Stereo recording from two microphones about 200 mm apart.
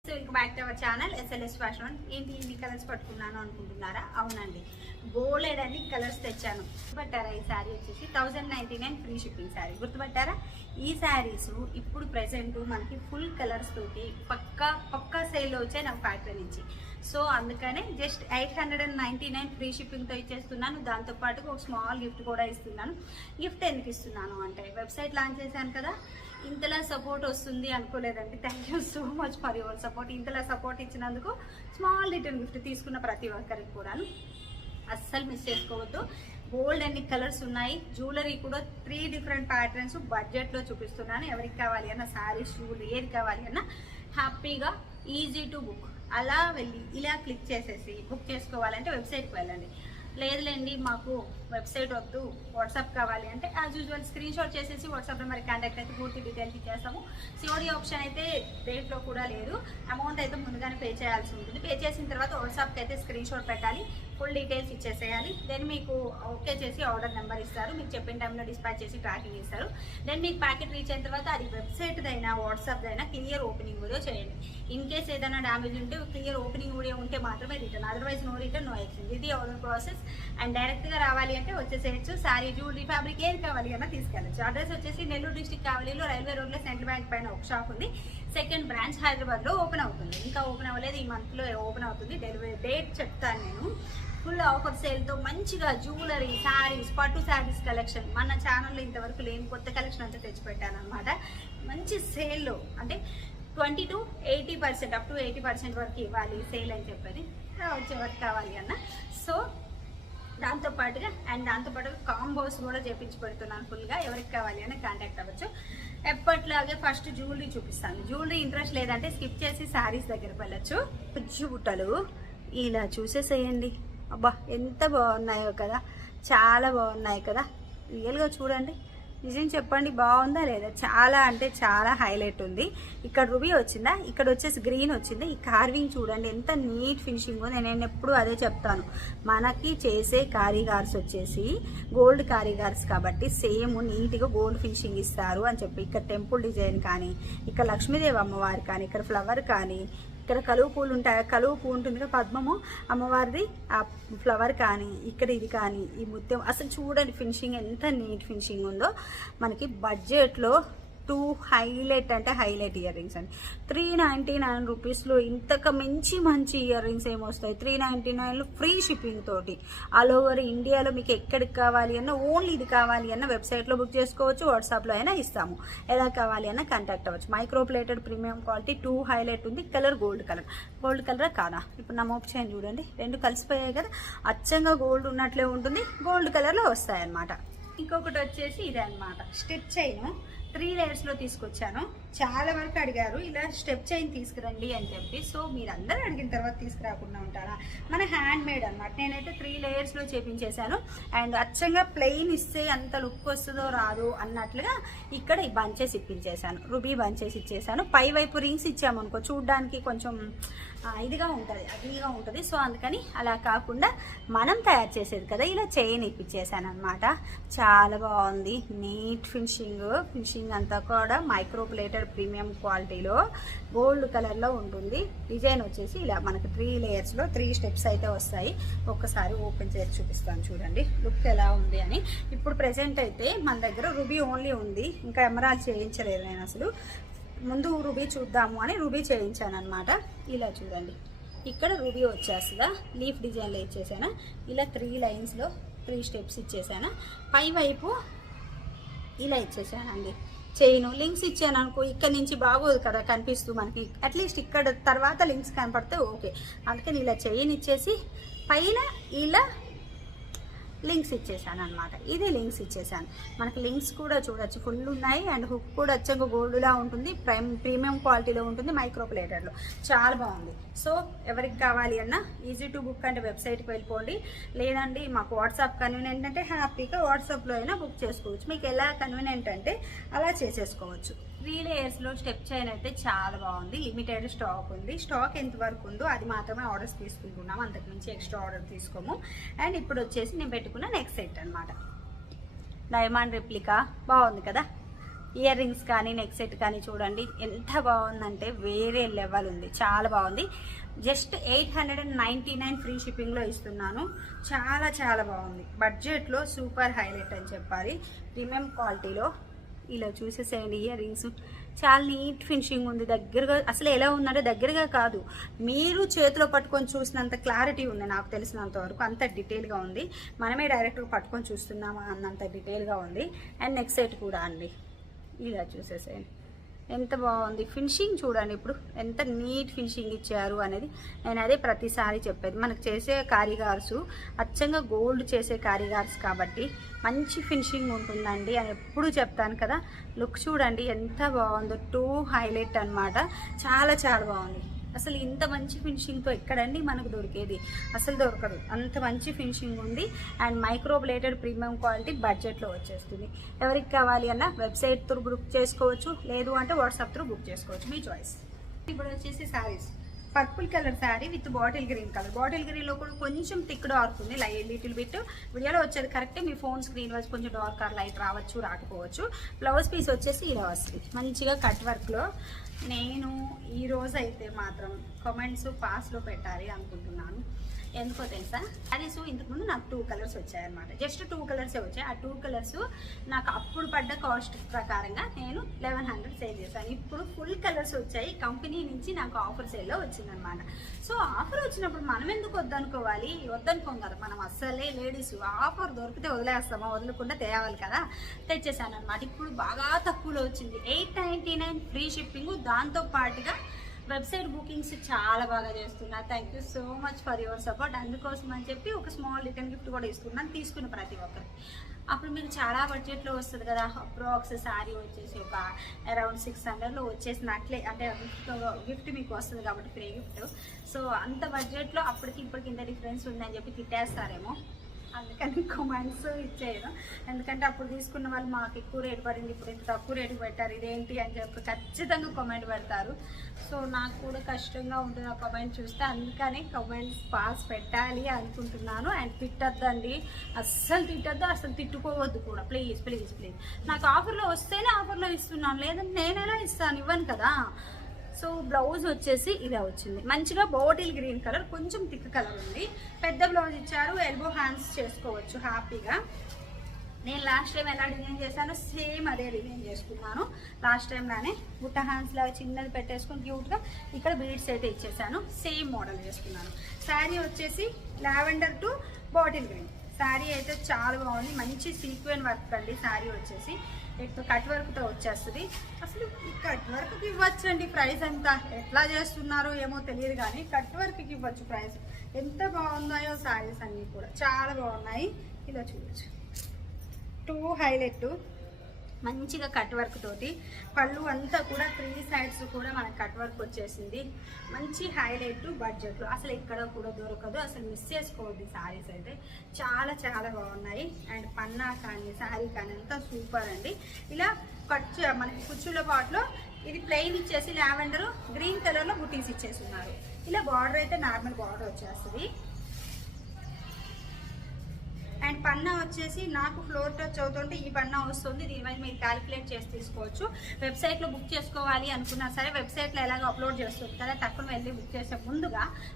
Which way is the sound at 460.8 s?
5° left (ahead or behind).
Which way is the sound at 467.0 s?
5° right (ahead or behind).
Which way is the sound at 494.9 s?
5° right (ahead or behind).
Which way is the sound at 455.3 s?
Centre (ahead or behind).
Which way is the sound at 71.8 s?
Centre (ahead or behind).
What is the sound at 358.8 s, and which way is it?
A woman's voice, centre (ahead or behind).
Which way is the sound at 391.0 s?
5° right (ahead or behind).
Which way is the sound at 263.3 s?
15° right (ahead or behind).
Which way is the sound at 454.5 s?
Centre (ahead or behind).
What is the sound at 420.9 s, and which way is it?
A woman's voice, centre (ahead or behind).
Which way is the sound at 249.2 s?
15° right (ahead or behind).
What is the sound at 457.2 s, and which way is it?
A woman's voice, centre (ahead or behind).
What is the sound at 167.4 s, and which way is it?
A woman's voice, 10° right (ahead or behind).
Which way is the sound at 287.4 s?
5° right (ahead or behind).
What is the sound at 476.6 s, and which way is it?
A woman's voice, centre (ahead or behind).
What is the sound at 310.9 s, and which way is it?
A woman's voice, 10° right (ahead or behind).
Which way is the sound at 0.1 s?
5° right (ahead or behind).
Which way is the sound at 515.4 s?
Centre (ahead or behind).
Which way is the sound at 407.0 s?
Centre (ahead or behind).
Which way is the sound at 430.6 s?
5° right (ahead or behind).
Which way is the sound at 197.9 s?
5° right (ahead or behind).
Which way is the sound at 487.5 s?
Centre (ahead or behind).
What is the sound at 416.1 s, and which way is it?
A woman's voice, centre (ahead or behind).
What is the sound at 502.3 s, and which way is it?
A woman's voice, centre (ahead or behind).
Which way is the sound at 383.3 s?
Centre (ahead or behind).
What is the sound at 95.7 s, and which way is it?
A woman's voice, 5° right (ahead or behind).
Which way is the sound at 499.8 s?
5° right (ahead or behind).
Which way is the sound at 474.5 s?
5° right (ahead or behind).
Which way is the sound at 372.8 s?
Centre (ahead or behind).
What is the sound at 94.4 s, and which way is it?
A woman's voice, centre (ahead or behind).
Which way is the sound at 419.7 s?
Centre (ahead or behind).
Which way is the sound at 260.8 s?
15° right (ahead or behind).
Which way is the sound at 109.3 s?
Centre (ahead or behind).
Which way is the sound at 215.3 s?
10° right (ahead or behind).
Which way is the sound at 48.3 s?
5° right (ahead or behind).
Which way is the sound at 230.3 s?
5° right (ahead or behind).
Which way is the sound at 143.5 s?
10° right (ahead or behind).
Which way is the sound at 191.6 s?
5° right (ahead or behind).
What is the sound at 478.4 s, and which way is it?
A woman's voice, 5° right (ahead or behind).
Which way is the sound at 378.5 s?
Centre (ahead or behind).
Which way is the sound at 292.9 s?
10° right (ahead or behind).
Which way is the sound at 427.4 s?
5° right (ahead or behind).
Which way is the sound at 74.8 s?
Centre (ahead or behind).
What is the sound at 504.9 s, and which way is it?
A woman's voice, centre (ahead or behind).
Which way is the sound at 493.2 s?
5° right (ahead or behind).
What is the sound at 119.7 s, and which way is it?
A woman's voice, 10° right (ahead or behind).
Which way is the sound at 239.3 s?
20° right (ahead or behind).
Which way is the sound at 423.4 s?
5° right (ahead or behind).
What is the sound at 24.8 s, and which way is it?
A woman's voice, 5° right (ahead or behind).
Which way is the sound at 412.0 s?
Centre (ahead or behind).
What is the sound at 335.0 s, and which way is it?
A woman's voice, 5° right (ahead or behind).